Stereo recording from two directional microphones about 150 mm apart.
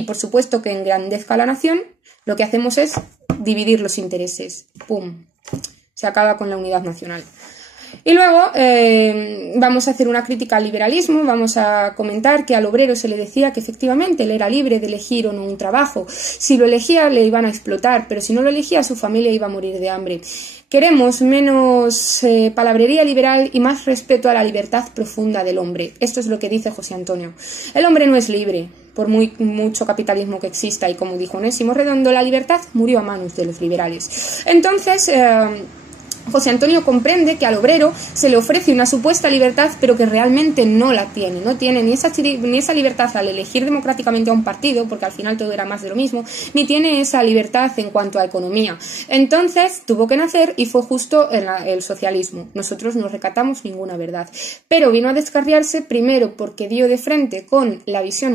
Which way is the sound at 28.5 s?
45° right (ahead or behind).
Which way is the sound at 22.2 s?
45° right (ahead or behind).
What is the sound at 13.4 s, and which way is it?
A woman's voice, 20° left (ahead or behind).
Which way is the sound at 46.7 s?
15° left (ahead or behind).